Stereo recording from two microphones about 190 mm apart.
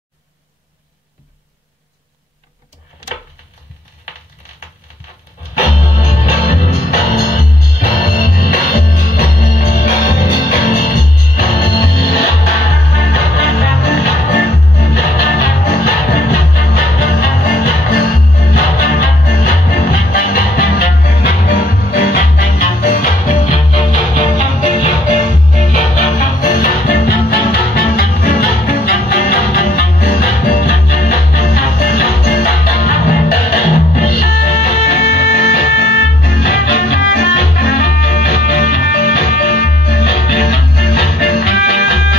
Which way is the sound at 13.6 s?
55° left (ahead or behind).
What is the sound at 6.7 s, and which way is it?
Music, 55° left (ahead or behind).